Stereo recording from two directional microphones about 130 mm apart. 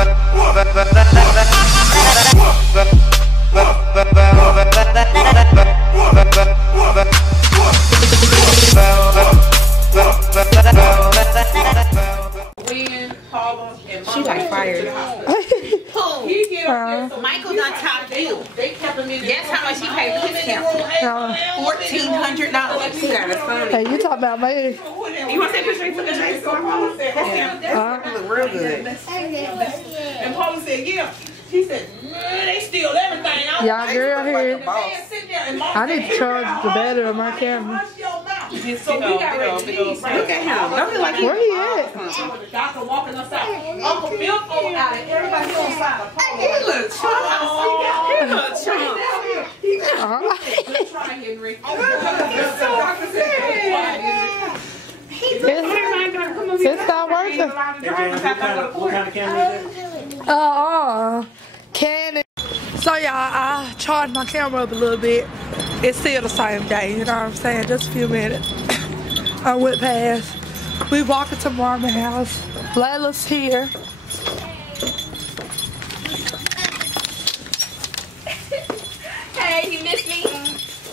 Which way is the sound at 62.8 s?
Centre (ahead or behind).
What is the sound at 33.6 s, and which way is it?
A woman's voice, 10° left (ahead or behind).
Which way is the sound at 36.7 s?
35° left (ahead or behind).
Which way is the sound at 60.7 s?
20° right (ahead or behind).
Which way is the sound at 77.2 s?
15° left (ahead or behind).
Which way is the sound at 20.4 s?
5° left (ahead or behind).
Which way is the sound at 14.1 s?
10° left (ahead or behind).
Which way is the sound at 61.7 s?
35° left (ahead or behind).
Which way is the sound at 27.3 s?
30° left (ahead or behind).